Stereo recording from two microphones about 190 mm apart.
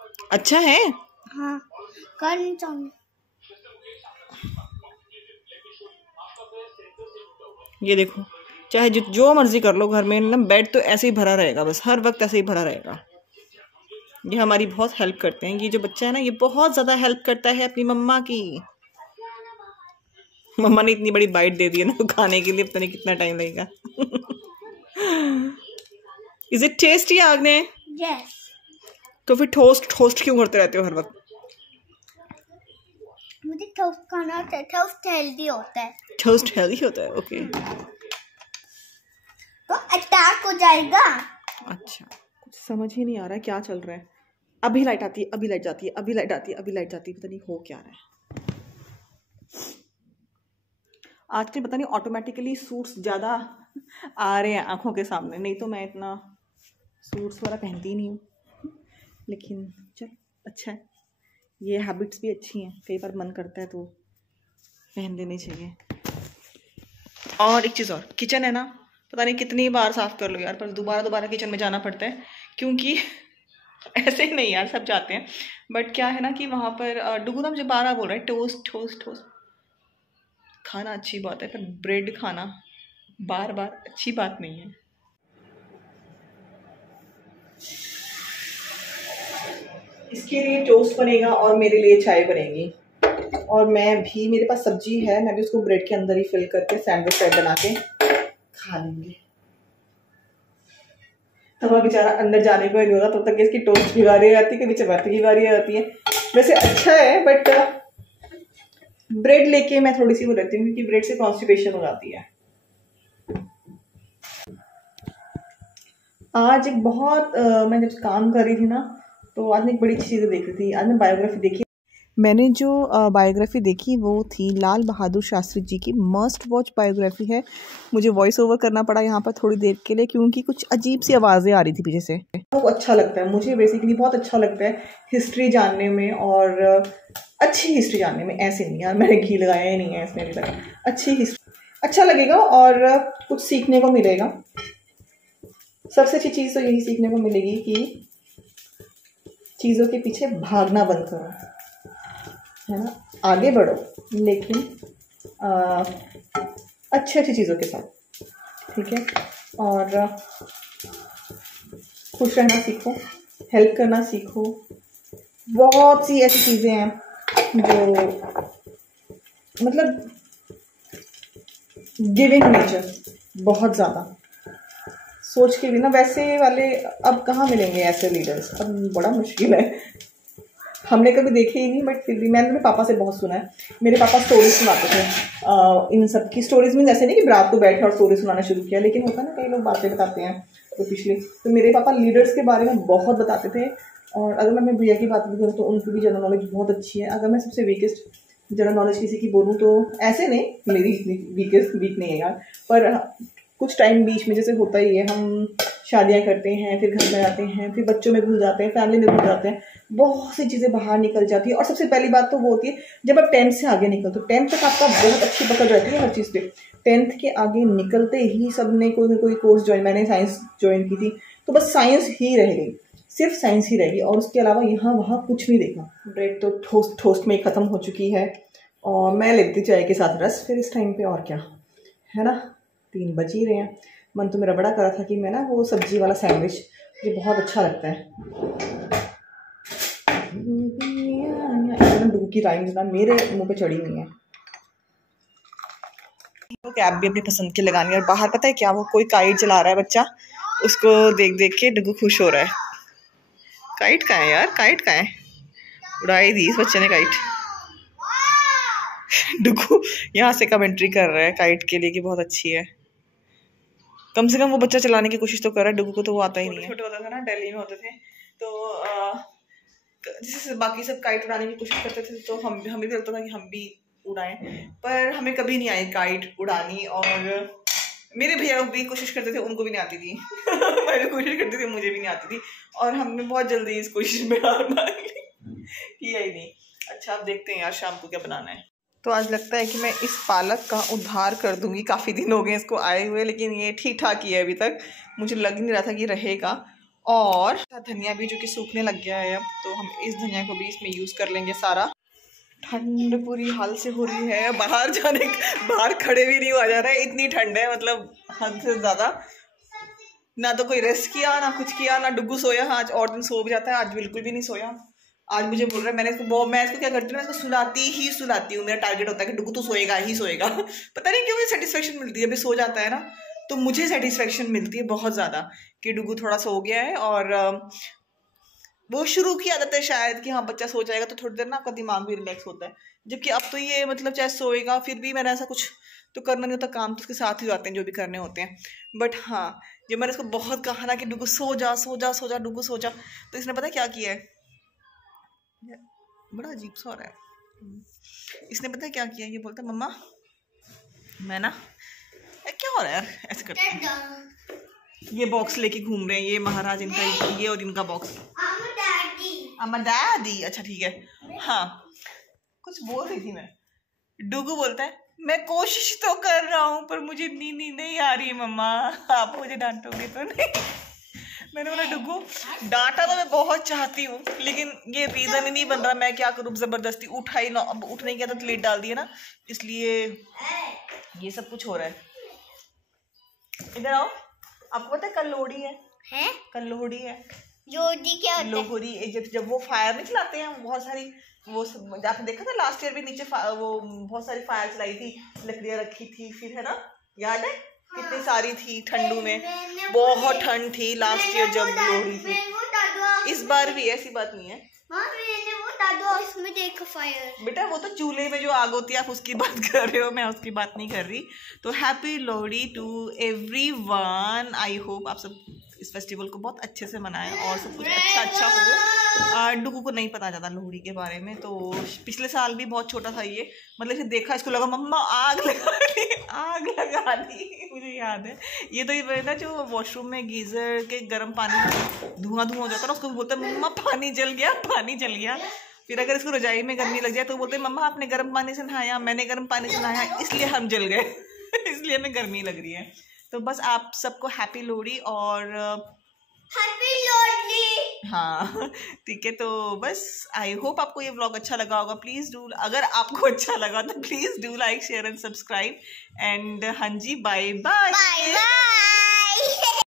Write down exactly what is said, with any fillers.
अच्छा है? हाँ, कंचन। ये देखो, चाहे जो जो मर्जी कर लो घर में ना, बेड तो ऐसे ही भरा रहेगा, बस हर वक्त ऐसे ही भरा रहेगा। ये हमारी बहुत हेल्प करते हैं। ये जो बच्चा है ना, ये बहुत ज़्यादा हेल्प करता है अपनी मम्मा की। मम्मा ने इतनी बड़ी बाइट दे दी है ना, तो खाने के लिए पता नहीं कितना टाइम लगेगा। Is it tasty आग्ने? यस। तो फिर टोस्ट टोस्ट क्यों करते रहते हो हर वक्त? मुझे टोस्ट खाना होता है, टोस्ट हेल्दी होता है। टोस्ट हेल्दी होता है, ओके। तो अटैक हो जाएगा। अच्छा, कुछ समझ ही नहीं आ रहा है क्या चल रहा है। अभी लाइट आती है, अभी लाइट जाती है, अभी लाइट आती है, अभी लाइट जाती है, पता नहीं हो क्या रहा है। आजकल पता नहीं ऑटोमेटिकली सूट्स ज़्यादा आ रहे हैं आंखों के सामने, नहीं तो मैं इतना सूट्स वाला पहनती नहीं हूँ। लेकिन चल अच्छा है, ये हैबिट्स भी अच्छी हैं, कई बार मन करता है तो पहन लेनी चाहिए। और एक चीज़ और, किचन है ना, पता नहीं कितनी बार साफ़ कर लो यार, पर दोबारा दोबारा किचन में जाना पड़ता है, क्योंकि ऐसे ही नहीं यार, सब जाते हैं, बट क्या है ना कि वहाँ पर डुगुना मुझे बारह बोल रहा है टोस्ट टोस्ट टोस्ट खाना अच्छी बात है, पर ब्रेड खाना बार बार अच्छी बात नहीं है। इसके लिए टोस्ट बनेगा और मेरे लिए चाय बनेगी, और मैं भी, मेरे पास सब्जी है, मैं भी उसको ब्रेड के अंदर ही फिल करके सैंडविच टाइप बना के खा लेंगे। तवा बेचारा अंदर जाने को नहीं होता, तब तक इसकी टोस्ट की बारी आती है, कभी चपाती की बारी आती है। वैसे अच्छा है, बट ब्रेड लेके मैं थोड़ी सी वो रहती हूँ, क्योंकि ब्रेड से कॉन्स्टिपेशन हो जाती है। आज एक बहुत आ, मैं जब काम कर रही थी ना, तो आज मैं एक बड़ी चीज़ें देख रही थी। आज मैं बायोग्राफी देखी, मैंने जो बायोग्राफी देखी वो थी लाल बहादुर शास्त्री जी की। मस्ट वॉच बायोग्राफी है। मुझे वॉइस ओवर करना पड़ा यहाँ पर थोड़ी देर के लिए, क्योंकि कुछ अजीब सी आवाज़ें आ रही थी पीछे से। वो अच्छा लगता है, मुझे बेसिकली बहुत अच्छा लगता है हिस्ट्री जानने में, और अच्छी हिस्ट्री जानने में। ऐसे नहीं यार, मैंने घी लगाया ही नहीं है इसमें अभी तक। अच्छी हिस्ट्री अच्छा लगेगा और कुछ सीखने को मिलेगा। सबसे अच्छी चीज़ तो यही सीखने को मिलेगी कि चीज़ों के पीछे भागना बंद करो, है ना, आगे बढ़ो, लेकिन आ, अच्छी अच्छी चीज़ों के साथ, ठीक है। और आ, खुश रहना सीखो, हेल्प करना सीखो। बहुत सी ऐसी चीज़ें हैं जो मतलब गिविंग नेचर बहुत ज़्यादा सोच के भी ना, वैसे वाले अब कहाँ मिलेंगे ऐसे लीडर्स, अब बड़ा मुश्किल है। हमने कभी देखे ही नहीं, बट फिर भी मैंने मेरे पापा से बहुत सुना है। मेरे पापा स्टोरीज सुनाते थे, आ, इन सब की स्टोरीज में ऐसे नहीं कि रात को बैठे और स्टोरी सुनाना शुरू किया, लेकिन होता ना कई लोग बातें बताते हैं तो पिछले, तो मेरे पापा लीडर्स के बारे में बहुत बताते थे। और अगर मैं अपने भैया की बात भी करूँ तो उनकी भी जनरल नॉलेज बहुत अच्छी है। अगर मैं सबसे वीकेस्ट जनरल नॉलेज किसी की बोलूँ तो ऐसे नहीं, मेरी इतनी वीकेस्ट वीक नहीं है यार, पर कुछ टाइम बीच में जैसे होता ही है, हम शादियां करते हैं, फिर घर में आते हैं, फिर बच्चों में भूल जाते हैं, फैमिली में भूल जाते हैं, बहुत सी चीज़ें बाहर निकल जाती है। और सबसे पहली बात तो वो होती है जब आप टेंथ से आगे निकलते हो, टेंथ तक आपका बहुत अच्छी पकड़ रहती है हर चीज़ पे। टेंथ के आगे निकलते ही सब ने कोई ना कोई कोर्स ज्वाइन, मैंने साइंस ज्वाइन की थी, तो बस साइंस ही रह गई, सिर्फ साइंस ही रहेगी, और उसके अलावा यहाँ वहाँ कुछ नहीं देखा। ब्रेड तो टोस्ट टोस्ट में ख़त्म हो चुकी है, और मैं लेती चाय के साथ रस फिर इस टाइम पे, और क्या है ना, तीन बज ही रहे हैं। मन तो मेरा बड़ा करा था कि मैं ना वो सब्जी वाला सैंडविच, ये बहुत अच्छा लगता है। डुबकी राइम्स ना मेरे मुंह पे चढ़ी हुई है। ओके, आप भी अपनी पसंद की लगानी है। और बाहर पता है क्या, वो कोई काइट चला रहा है बच्चा, उसको देख देख के डुगू खुश हो रहा है। काइट कहाँ है यार, काइट कहाँ है? उड़ाई दी इस बच्चे ने काइट। डुगू यहाँ से कमेंट्री कर रहा है काइट के लिए कि बहुत अच्छी है। कम से कम वो बच्चा चलाने की कोशिश तो कर रहा है, डुगू को तो वो आता ही नहीं है। छोटे होता था ना, दिल्ली में होते थे तो जैसे बाकी सब काइट उड़ाने की कोशिश करते थे तो हम हमें भी लगता था कि हम भी उड़ाएं, पर हमें कभी नहीं आई काइट उड़ानी। और मेरे भैया भी कोशिश करते थे, उनको भी नहीं आती थी। मैं भी कोशिश करती थी, मुझे भी नहीं आती थी। और हमने बहुत जल्दी इस कोशिश में हार मान ली, किया ही नहीं। अच्छा, अब देखते हैं यार शाम को क्या बनाना है। तो आज लगता है कि मैं इस पालक का उद्धार कर दूंगी। काफ़ी दिन हो गए इसको आए हुए, लेकिन ये ठीक ठाक ही है अभी तक। मुझे लग नहीं रहा था कि रहेगा। और धनिया भी जो कि सूखने लग गया है अब, तो हम इस धनिया को भी इसमें यूज़ कर लेंगे सारा। ठंड पूरी हाल से हो रही है, बाहर जाने बाहर खड़े भी नहीं हुआ जा रहा है, इतनी ठंड है, मतलब हद से ज़्यादा। ना तो कोई रेस्ट किया, ना कुछ किया, ना डुगू सोया। आज और दिन सो भी जाता है, आज बिल्कुल भी नहीं सोया। आज मुझे बोल रहा है, मैंने इसको मैं इसको क्या करती हूँ, मैं इसको सुलाती ही सुलाती हूँ। मेरा टारगेट होता है कि डुगू तो सोएगा ही सोएगा। पता नहीं क्यों मुझे सेटिस्फेक्शन मिलती है, अभी सो जाता है ना तो मुझे सेटिस्फेक्शन मिलती है बहुत ज़्यादा कि डुगू थोड़ा सो गया है। और वो शुरू की आदत है शायद कि हाँ बच्चा सो जाएगा तो थोड़ी देर ना आपका दिमाग भी रिलैक्स होता है। जबकि अब तो ये मतलब चाहे सोएगा फिर भी मैंने ऐसा कुछ तो करना नहीं होता, काम तो उसके साथ ही जाते हैं जो भी करने होते हैं। बट हाँ, जब मैंने इसको बहुत कहा ना कि डुगू सो जा सो जा सो जा डुगू सो जा, तो इसने पता क्या किया है, बड़ा अजीब सा हो रहा है। इसने पता क्या किया, ये बोलता मम्मा मैं ना क्या हो रहा है, ऐसे करते हैं। ये बॉक्स लेके घूम रहे हैं, ये महाराज इनका, ये और इनका बॉक्स। अम्मा दादी, अच्छा ठीक है। हाँ, कुछ बोल रही थी मैं। डुगू बोलता है मैं कोशिश तो कर रहा हूँ पर मुझे नींद नहीं आ रही है मम्मा, आप मुझे डांटोगे तो नहीं। मैंने बोला डुगू डांटा तो मैं बहुत चाहती हूँ, लेकिन ये रीज़न ही नहीं बन रहा, मैं क्या करूँ, ज़बरदस्ती उठा ही ना, अब उठ नहीं गया तो लेट डाल दिया ना, इसलिए ये सब कुछ हो रहा है। इधर आओ, आपको पता है कल लोहड़ी है, है? कल लोहड़ी है। लोहड़ी क्या होता है? लोहड़ी जब जब वो फायर नहीं चलाते हैं, बहुत सारी वो जाके देखा था लास्ट ईयर भी, नीचे वो बहुत सारी फायर चलाई थी, लकड़ियाँ रखी थी फिर, है ना, याद है कितनी सारी थी ठंडू में, बहुत ठंड थी लास्ट ईयर जब लोहड़ी थी। इस बार भी ऐसी बात नहीं है उसमें देखो फायर। बेटा वो तो चूल्हे में जो आग होती है आप उसकी बात कर रहे हो, मैं उसकी बात नहीं कर रही। तो happy Lohri to everyone. I hope आप सब इस फेस्टिवल को बहुत अच्छे से मनाएं और सब कुछ अच्छा अच्छा हो। डुगू को नहीं पता जाता लोहड़ी के बारे में, तो पिछले साल भी बहुत छोटा था ये, मतलब इसे देखा इसको लगा मम्मा आग लगा दी आग लगा दी। मुझे याद है ये तो ये ना जो वॉशरूम में गीजर के गर्म पानी धुआं धुआं हो जाता है ना, उसको बोलते हैं मम्मा पानी जल गया पानी जल गया। फिर अगर इसको रजाई में गर्मी लग जाए तो बोलते हैं मम्मा आपने गर्म पानी से नहाया, मैंने गर्म पानी से नहाया इसलिए हम जल गए इसलिए हमें गर्मी लग रही है। तो बस आप सबको हैप्पी लोहड़ी और हैप्पी लोहड़ी। हाँ ठीक है, तो बस आई होप आपको ये व्लॉग अच्छा लगा होगा। प्लीज़ डू, अगर आपको अच्छा लगा तो please do like share and subscribe and हाँ जी बाय बाय।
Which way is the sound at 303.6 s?
5° right (ahead or behind).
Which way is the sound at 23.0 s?
30° left (ahead or behind).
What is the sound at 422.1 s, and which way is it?
A woman's voice, 5° left (ahead or behind).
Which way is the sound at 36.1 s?
40° left (ahead or behind).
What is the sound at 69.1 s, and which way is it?
A woman's voice, 15° right (ahead or behind).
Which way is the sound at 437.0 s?
5° left (ahead or behind).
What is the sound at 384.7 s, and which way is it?
Speech, centre (ahead or behind).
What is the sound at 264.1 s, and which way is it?
A man's voice, 10° right (ahead or behind).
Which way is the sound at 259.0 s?
5° right (ahead or behind).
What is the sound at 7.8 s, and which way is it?
A man's voice, 35° left (ahead or behind).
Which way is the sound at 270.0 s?
Centre (ahead or behind).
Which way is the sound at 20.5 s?
35° left (ahead or behind).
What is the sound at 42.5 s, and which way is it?
A woman's voice, 10° left (ahead or behind).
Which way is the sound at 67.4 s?
10° right (ahead or behind).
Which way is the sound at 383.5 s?
15° right (ahead or behind).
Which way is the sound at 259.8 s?
10° right (ahead or behind).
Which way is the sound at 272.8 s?
5° right (ahead or behind).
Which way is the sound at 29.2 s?
45° left (ahead or behind).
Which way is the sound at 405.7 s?
15° right (ahead or behind).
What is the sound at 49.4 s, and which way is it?
Sneeze, 15° left (ahead or behind).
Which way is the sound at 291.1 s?
5° right (ahead or behind).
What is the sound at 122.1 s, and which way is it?
Speech, 20° left (ahead or behind).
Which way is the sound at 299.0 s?
5° right (ahead or behind).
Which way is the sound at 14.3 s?
35° left (ahead or behind).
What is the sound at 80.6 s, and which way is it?
A woman's voice, 10° right (ahead or behind).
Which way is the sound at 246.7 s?
10° right (ahead or behind).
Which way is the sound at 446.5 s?
15° right (ahead or behind).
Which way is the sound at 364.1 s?
5° left (ahead or behind).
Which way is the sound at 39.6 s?
15° right (ahead or behind).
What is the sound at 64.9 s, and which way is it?
A woman's voice, centre (ahead or behind).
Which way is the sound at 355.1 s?
5° left (ahead or behind).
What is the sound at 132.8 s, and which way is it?
Speech, centre (ahead or behind).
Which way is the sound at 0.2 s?
40° left (ahead or behind).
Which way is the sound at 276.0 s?
Centre (ahead or behind).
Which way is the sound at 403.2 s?
5° left (ahead or behind).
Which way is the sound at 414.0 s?
5° left (ahead or behind).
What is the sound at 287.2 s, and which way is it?
Speech, 5° right (ahead or behind).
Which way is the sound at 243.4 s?
5° right (ahead or behind).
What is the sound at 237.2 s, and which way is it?
Speech, 5° left (ahead or behind).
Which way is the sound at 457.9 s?
20° right (ahead or behind).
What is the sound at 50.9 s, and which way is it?
A woman's voice, 10° left (ahead or behind).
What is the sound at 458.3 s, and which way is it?
Baby cry, 15° right (ahead or behind).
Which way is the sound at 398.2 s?
5° left (ahead or behind).